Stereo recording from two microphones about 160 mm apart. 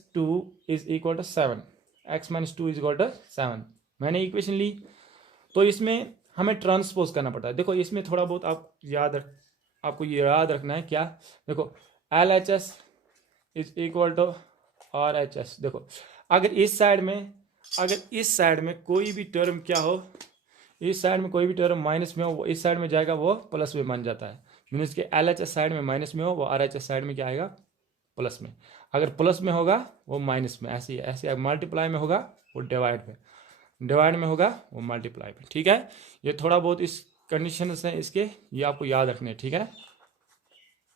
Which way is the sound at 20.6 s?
40° right (ahead or behind).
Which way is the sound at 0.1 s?
25° right (ahead or behind).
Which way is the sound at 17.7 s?
50° right (ahead or behind).